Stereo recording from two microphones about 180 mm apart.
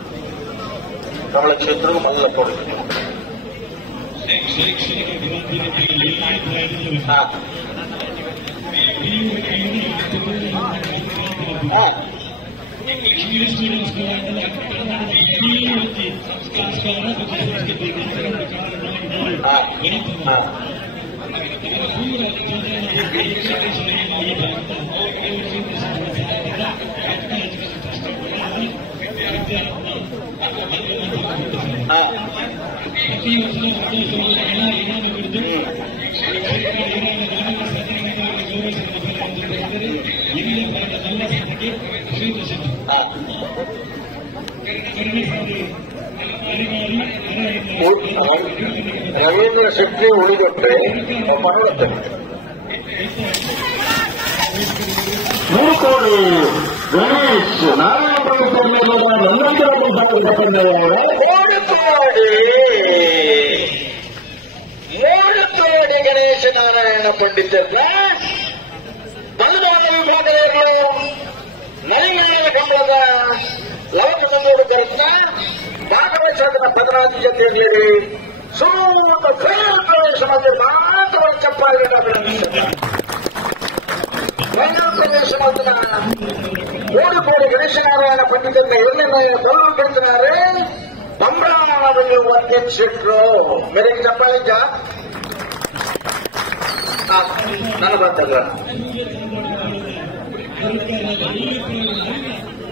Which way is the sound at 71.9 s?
60° right (ahead or behind).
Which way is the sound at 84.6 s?
60° right (ahead or behind).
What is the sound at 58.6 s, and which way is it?
Speech, 30° right (ahead or behind).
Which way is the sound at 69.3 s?
55° right (ahead or behind).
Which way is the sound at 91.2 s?
60° right (ahead or behind).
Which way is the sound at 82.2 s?
60° right (ahead or behind).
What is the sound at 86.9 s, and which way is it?
A man's voice, 60° right (ahead or behind).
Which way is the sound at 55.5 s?
25° right (ahead or behind).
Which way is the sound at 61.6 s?
55° right (ahead or behind).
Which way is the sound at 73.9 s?
55° right (ahead or behind).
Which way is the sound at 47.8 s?
55° right (ahead or behind).